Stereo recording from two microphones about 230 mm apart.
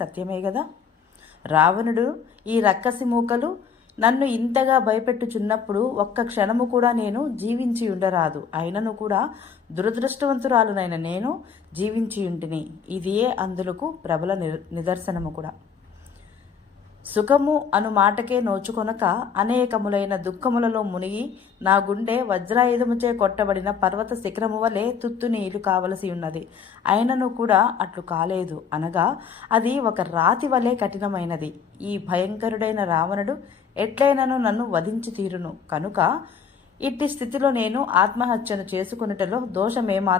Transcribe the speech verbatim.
సత్యమే కదా. రావణుడు, ఈ రక్కసి మూకలు నన్ను ఇంతగా భయపెట్టుచున్నప్పుడు ఒక్క క్షణము కూడా నేను జీవించి ఉండరాదు. అయినను కూడా దురదృష్టవంతురాలునైన నేను జీవించి ఉంటిని. ఇదే అందులకు ప్రబల నిదర్శనము కూడా. సుఖము అను మాటకే నోచుకొనక అనేకములైన దుఃఖములలో మునిగి నా గుండె వజ్రాయుధముచే కొట్టబడిన పర్వత శిఖరము వలె తుత్తు నీళ్లు కావలసి ఉన్నది. అయినను కూడా అట్లు కాలేదు. అనగా అది ఒక రాతి వలె కఠినమైనది. ఈ భయంకరుడైన రావణుడు ఎట్లయినను నన్ను వధించి తీరును. కనుక ఇట్టి స్థితిలో నేను ఆత్మహత్యను చేసుకున్నటలో దోషమేమా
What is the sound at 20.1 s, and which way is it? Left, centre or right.
Speech, centre.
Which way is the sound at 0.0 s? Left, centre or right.
Centre.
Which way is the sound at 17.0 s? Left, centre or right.
Centre.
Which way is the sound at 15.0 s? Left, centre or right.
Right.